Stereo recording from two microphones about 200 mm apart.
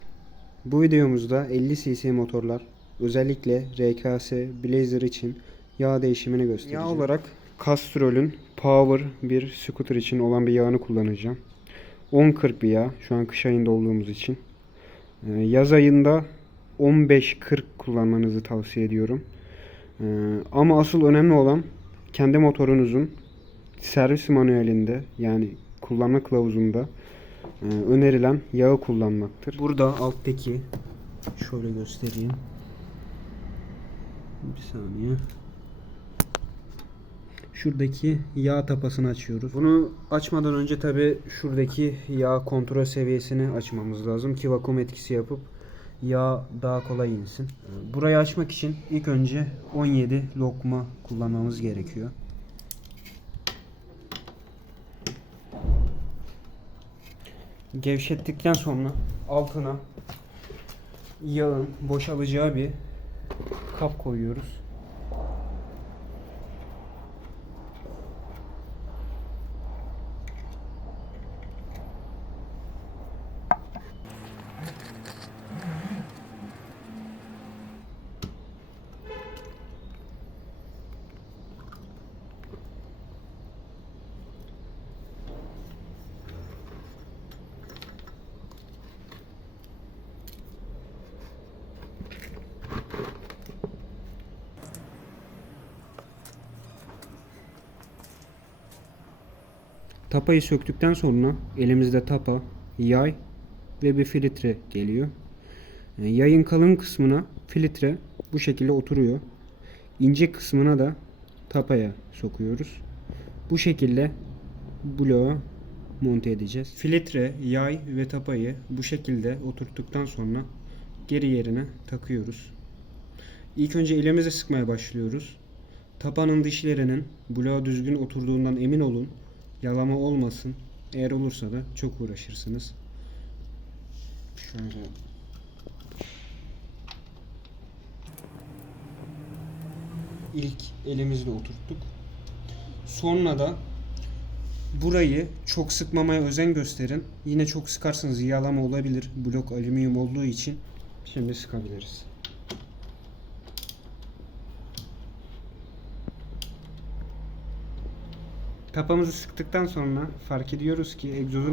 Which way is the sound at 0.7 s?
20° right (ahead or behind).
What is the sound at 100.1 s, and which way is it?
Speech, 50° right (ahead or behind).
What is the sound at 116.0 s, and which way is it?
Speech, 55° right (ahead or behind).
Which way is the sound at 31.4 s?
15° right (ahead or behind).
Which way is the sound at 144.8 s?
55° right (ahead or behind).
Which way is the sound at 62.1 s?
35° right (ahead or behind).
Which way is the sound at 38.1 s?
Centre (ahead or behind).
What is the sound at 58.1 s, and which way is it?
Speech, 25° right (ahead or behind).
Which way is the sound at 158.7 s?
60° right (ahead or behind).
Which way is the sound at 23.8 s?
10° right (ahead or behind).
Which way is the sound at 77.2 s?
5° right (ahead or behind).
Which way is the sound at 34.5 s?
35° right (ahead or behind).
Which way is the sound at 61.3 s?
10° right (ahead or behind).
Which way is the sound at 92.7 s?
10° right (ahead or behind).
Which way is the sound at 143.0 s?
30° right (ahead or behind).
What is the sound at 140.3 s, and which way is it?
Speech, 30° right (ahead or behind).